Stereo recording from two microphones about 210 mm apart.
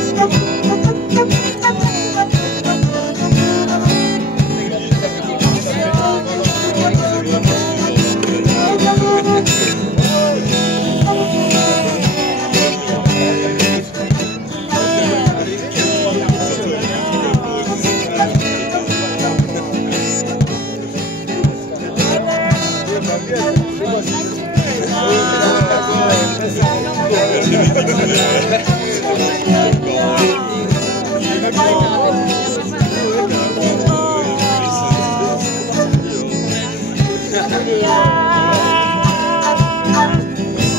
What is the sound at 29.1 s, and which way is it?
Music, 45° right (ahead or behind).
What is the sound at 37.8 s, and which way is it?
Music, 25° right (ahead or behind).